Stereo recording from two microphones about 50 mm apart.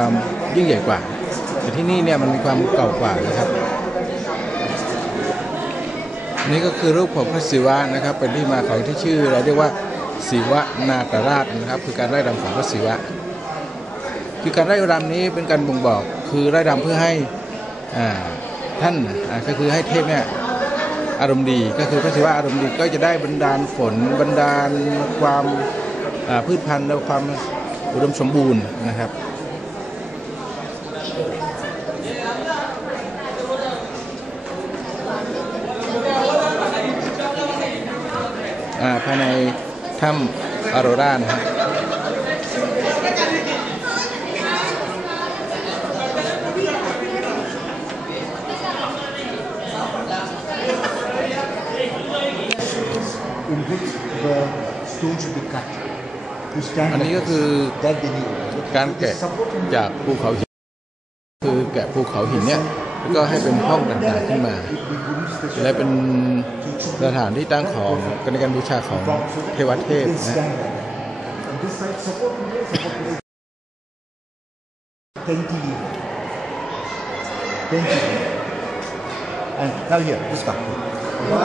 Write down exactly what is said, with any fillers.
ความยิ่งใหญ่กว่าแต่ที่นี่เนี่ยมันมีความเก่ากว่านะครับนี่ก็คือรูปของพระศิวะนะครับเป็นที่มาของที่ชื่อเราเรียกว่าศิวะนาคราชนะครับคือการไล่รำของพระศิวะคือการไล่รำนี้เป็นการบ่งบอกคือไล่รำเพื่อให้ท่านก็คือให้เทพเนี่ยอารมณ์ดีก็คือพระศิวะอารมณ์ดีก็จะได้บันดาลฝนบันดาลความพืชพันธุ์และความอุดมสมบูรณ์นะครับภายในถ้ำอโรรานะครับอันนี้ก็คือการแกะจากภูเขาหินคือแกะภูเขาหินเนี่ยแล้วก็ให้เป็นห้องต่างๆขึ้นมาและเป็นสถานที่ตั้งของในการบูชาของเทวเทพนะand now here this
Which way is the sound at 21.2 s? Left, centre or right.
Centre.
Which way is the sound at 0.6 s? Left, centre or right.
Centre.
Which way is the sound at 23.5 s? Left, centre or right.
Centre.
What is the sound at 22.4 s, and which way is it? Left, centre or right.
A man's voice, left.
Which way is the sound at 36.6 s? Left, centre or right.
Centre.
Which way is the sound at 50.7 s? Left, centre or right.
Centre.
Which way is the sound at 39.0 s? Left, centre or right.
Centre.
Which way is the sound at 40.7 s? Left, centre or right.
Centre.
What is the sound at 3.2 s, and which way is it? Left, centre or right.
Speech, left.